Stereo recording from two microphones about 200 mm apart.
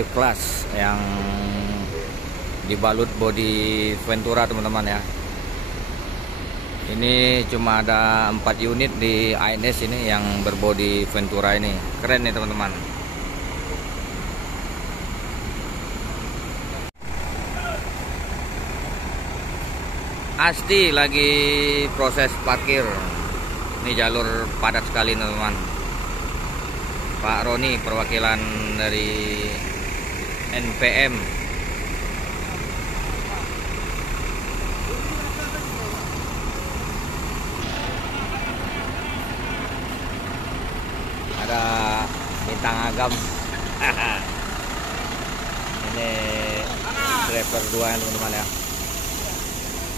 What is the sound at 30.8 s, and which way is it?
Speech, centre (ahead or behind).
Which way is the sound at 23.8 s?
5° left (ahead or behind).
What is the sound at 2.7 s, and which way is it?
Speech, 25° right (ahead or behind).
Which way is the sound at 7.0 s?
15° right (ahead or behind).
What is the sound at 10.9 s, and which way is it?
Speech, 20° right (ahead or behind).